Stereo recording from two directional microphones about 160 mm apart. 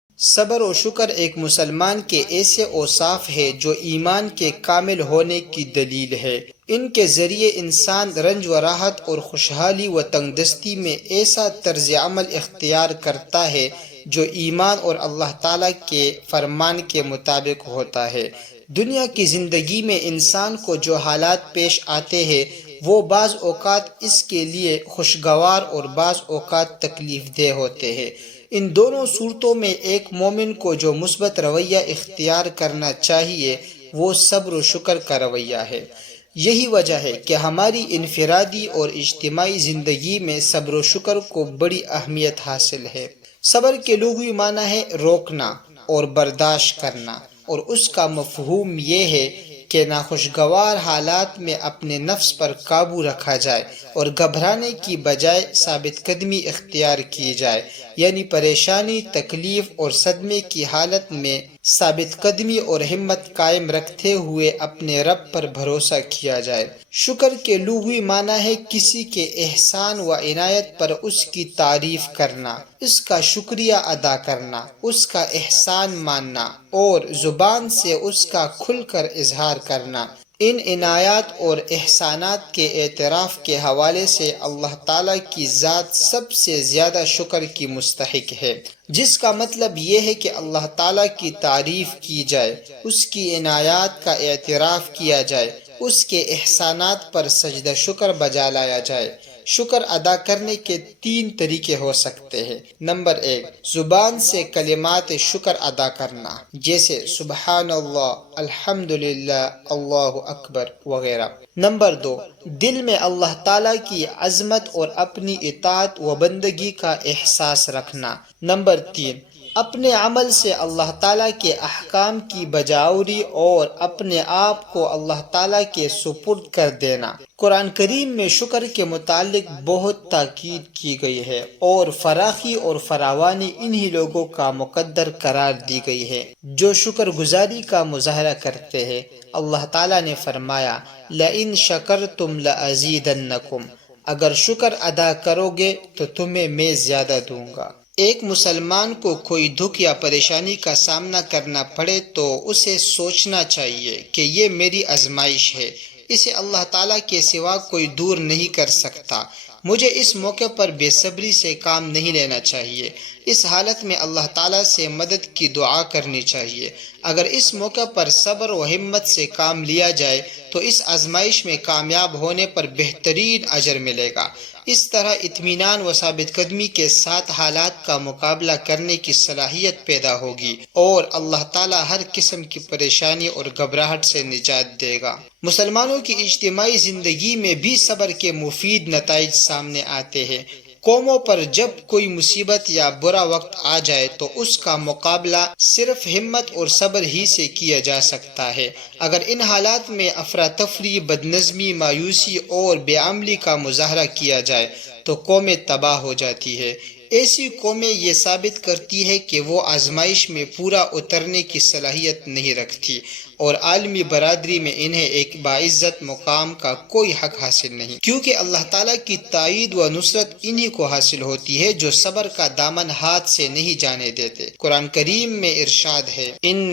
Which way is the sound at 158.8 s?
30° left (ahead or behind).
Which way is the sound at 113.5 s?
20° left (ahead or behind).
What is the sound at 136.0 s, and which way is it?
Speech, 20° left (ahead or behind).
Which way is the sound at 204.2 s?
30° left (ahead or behind).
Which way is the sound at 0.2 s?
20° left (ahead or behind).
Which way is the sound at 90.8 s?
25° left (ahead or behind).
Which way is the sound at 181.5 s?
30° left (ahead or behind).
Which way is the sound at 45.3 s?
25° left (ahead or behind).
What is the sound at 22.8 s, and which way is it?
Speech, 20° left (ahead or behind).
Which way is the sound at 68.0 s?
25° left (ahead or behind).